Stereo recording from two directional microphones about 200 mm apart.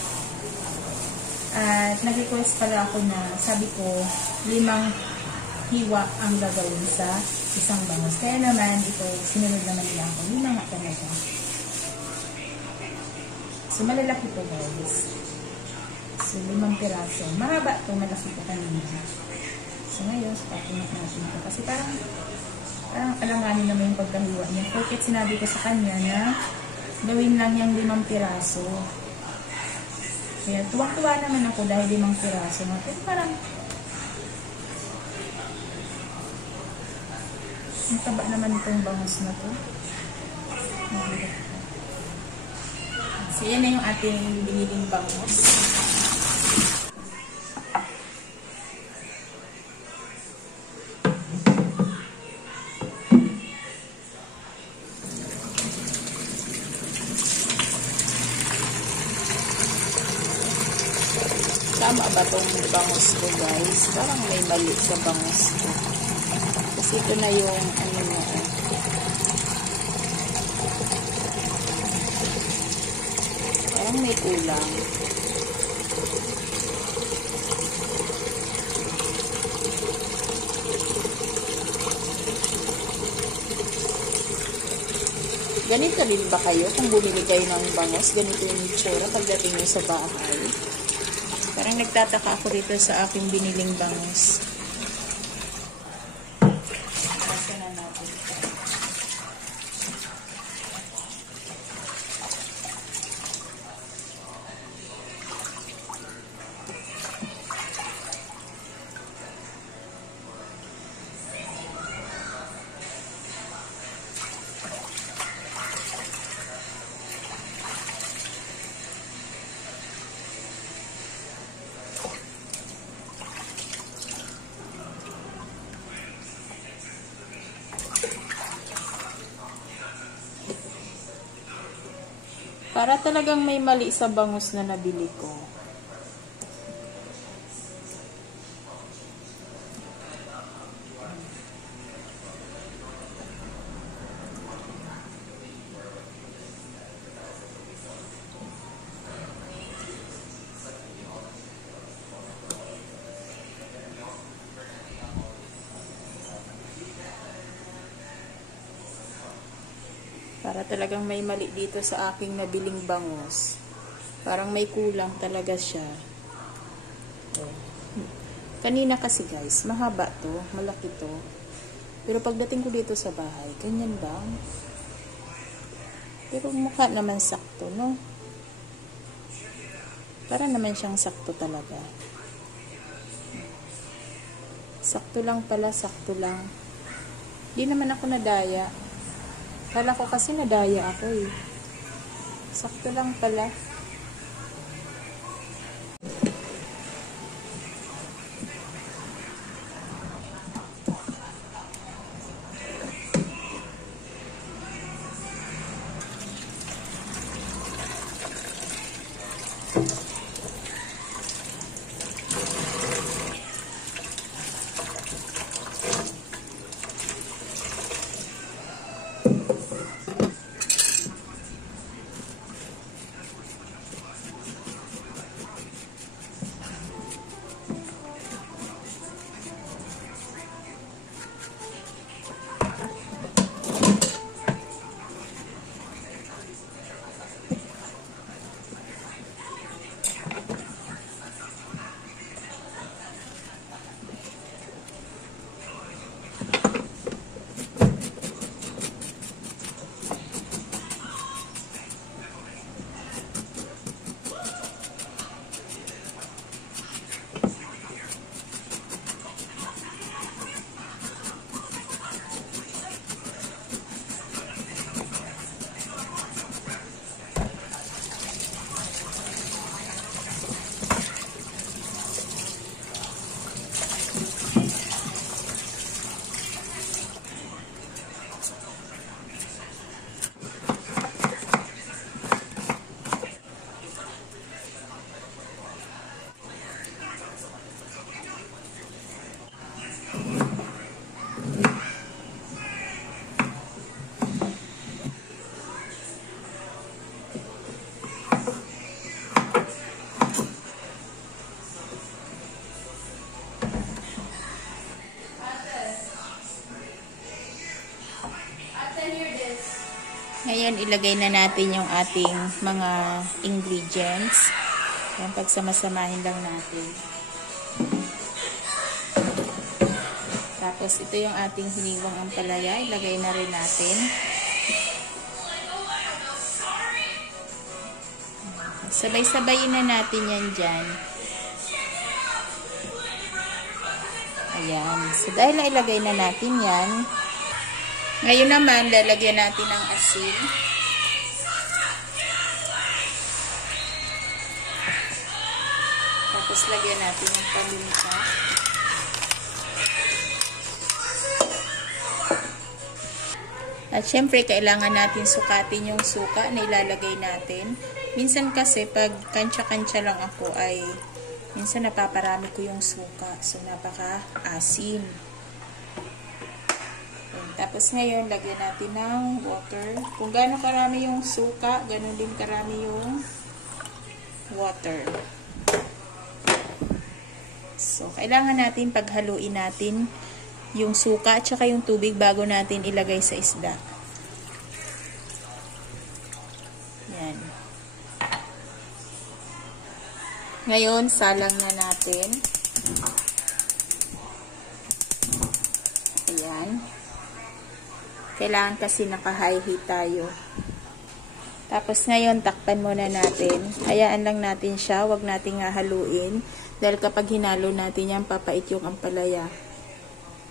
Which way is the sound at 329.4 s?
45° right (ahead or behind).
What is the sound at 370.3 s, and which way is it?
Speech, 50° right (ahead or behind).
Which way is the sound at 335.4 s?
15° right (ahead or behind).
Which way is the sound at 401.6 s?
Centre (ahead or behind).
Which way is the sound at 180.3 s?
25° right (ahead or behind).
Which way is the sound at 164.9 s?
30° right (ahead or behind).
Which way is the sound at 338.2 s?
40° right (ahead or behind).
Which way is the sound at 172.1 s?
20° right (ahead or behind).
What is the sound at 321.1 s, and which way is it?
Speech, 50° right (ahead or behind).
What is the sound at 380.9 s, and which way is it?
A woman's voice, 35° right (ahead or behind).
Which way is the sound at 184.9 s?
25° right (ahead or behind).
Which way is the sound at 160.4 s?
Centre (ahead or behind).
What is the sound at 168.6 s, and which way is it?
A woman's voice, 20° right (ahead or behind).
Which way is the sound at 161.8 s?
15° right (ahead or behind).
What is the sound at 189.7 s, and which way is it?
A woman's voice, 20° right (ahead or behind).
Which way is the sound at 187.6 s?
20° right (ahead or behind).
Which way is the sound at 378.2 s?
50° right (ahead or behind).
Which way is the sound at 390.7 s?
20° left (ahead or behind).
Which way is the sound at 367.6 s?
50° right (ahead or behind).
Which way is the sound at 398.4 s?
10° left (ahead or behind).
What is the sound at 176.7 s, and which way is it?
A woman's voice, 20° right (ahead or behind).